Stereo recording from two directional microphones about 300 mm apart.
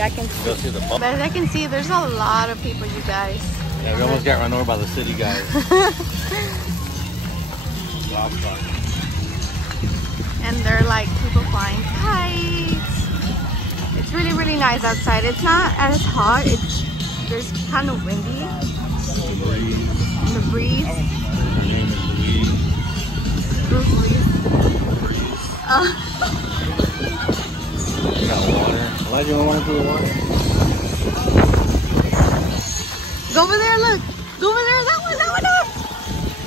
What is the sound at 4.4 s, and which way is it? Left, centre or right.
Speech, left.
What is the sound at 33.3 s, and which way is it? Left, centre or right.
Speech, centre.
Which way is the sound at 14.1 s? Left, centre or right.
Centre.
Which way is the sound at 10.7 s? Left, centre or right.
Centre.